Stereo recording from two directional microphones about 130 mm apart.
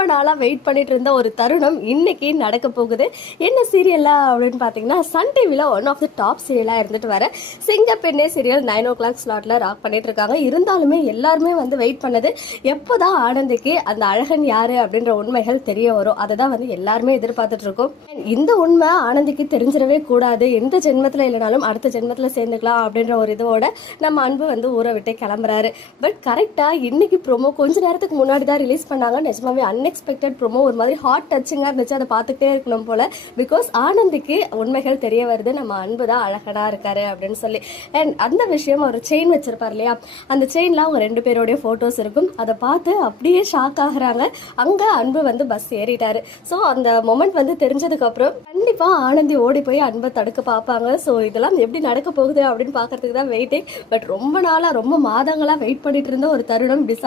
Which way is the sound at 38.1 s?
45° left (ahead or behind).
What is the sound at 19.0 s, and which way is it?
A woman's voice, 35° left (ahead or behind).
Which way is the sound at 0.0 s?
45° left (ahead or behind).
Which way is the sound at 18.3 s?
30° left (ahead or behind).